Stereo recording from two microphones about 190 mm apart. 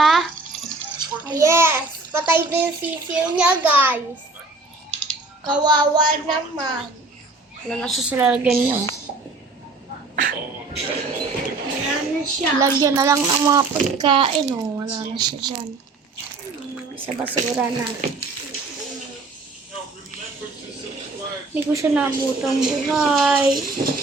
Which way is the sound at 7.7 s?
Centre (ahead or behind).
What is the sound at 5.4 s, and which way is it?
A woman's voice, 20° right (ahead or behind).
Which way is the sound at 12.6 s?
15° right (ahead or behind).